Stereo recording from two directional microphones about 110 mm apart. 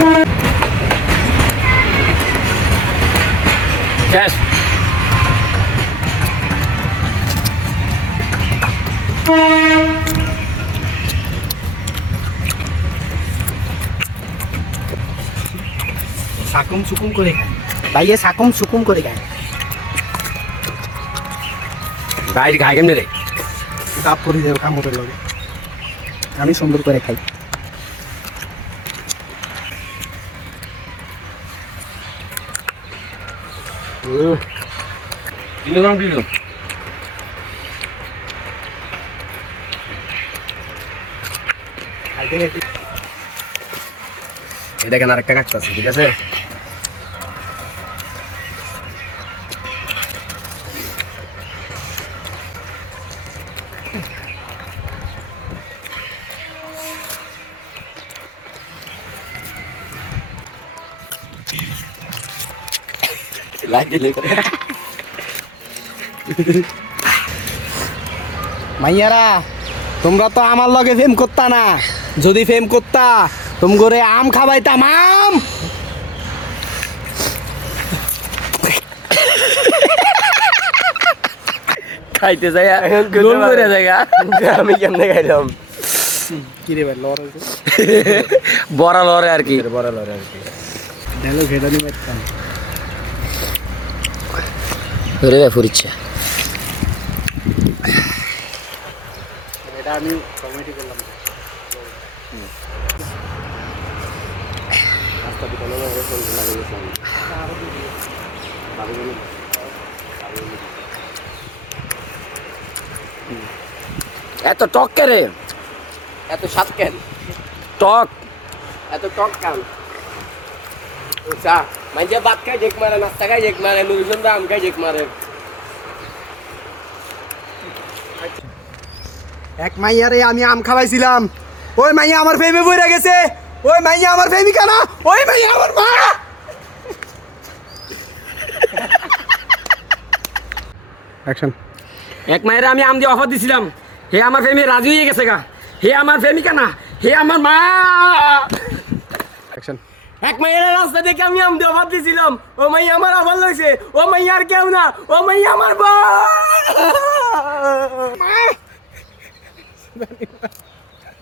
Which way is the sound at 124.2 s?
85° left.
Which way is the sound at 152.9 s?
55° left (ahead or behind).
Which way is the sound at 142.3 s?
60° left (ahead or behind).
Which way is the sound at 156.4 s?
85° left.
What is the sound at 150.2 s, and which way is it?
A man's voice, 85° left.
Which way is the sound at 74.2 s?
60° left (ahead or behind).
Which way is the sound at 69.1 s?
45° left (ahead or behind).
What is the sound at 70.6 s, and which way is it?
Speech, 40° left (ahead or behind).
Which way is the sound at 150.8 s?
50° left (ahead or behind).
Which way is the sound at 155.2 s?
35° left (ahead or behind).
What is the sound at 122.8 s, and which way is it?
Speech, 60° left (ahead or behind).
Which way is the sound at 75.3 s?
65° left (ahead or behind).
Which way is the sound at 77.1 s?
40° left (ahead or behind).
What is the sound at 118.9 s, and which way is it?
Speech, 15° left (ahead or behind).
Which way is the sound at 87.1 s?
35° left (ahead or behind).